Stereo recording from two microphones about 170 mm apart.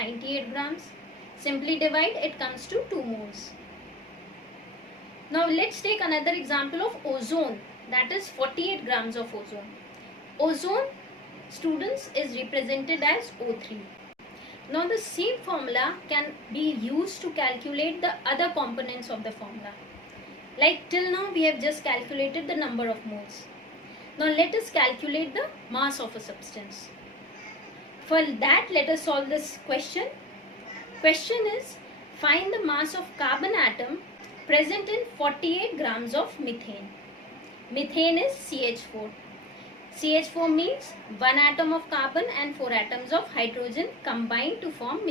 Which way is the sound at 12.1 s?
30° left (ahead or behind).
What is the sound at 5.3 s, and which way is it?
A woman's voice, 25° left (ahead or behind).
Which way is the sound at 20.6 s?
25° left (ahead or behind).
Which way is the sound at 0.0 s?
25° left (ahead or behind).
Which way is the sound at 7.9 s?
25° left (ahead or behind).